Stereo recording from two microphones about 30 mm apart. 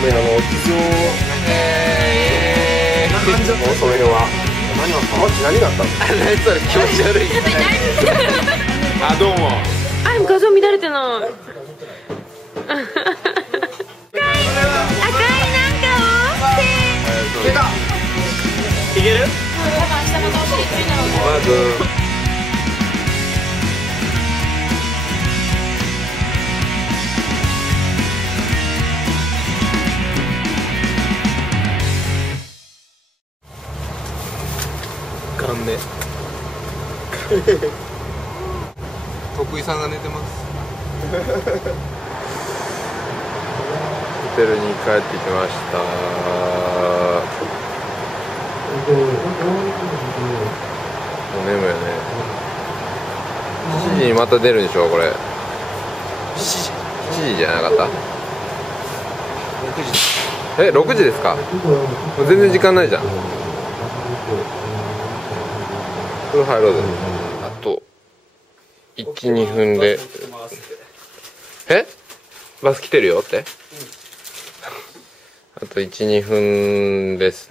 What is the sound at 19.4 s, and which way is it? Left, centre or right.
Music, centre.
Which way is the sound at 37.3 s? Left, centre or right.
Left.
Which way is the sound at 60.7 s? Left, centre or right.
Centre.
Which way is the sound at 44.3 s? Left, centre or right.
Centre.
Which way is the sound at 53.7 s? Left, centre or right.
Centre.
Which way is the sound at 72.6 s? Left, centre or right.
Centre.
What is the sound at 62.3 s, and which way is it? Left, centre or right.
Speech, centre.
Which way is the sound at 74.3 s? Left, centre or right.
Centre.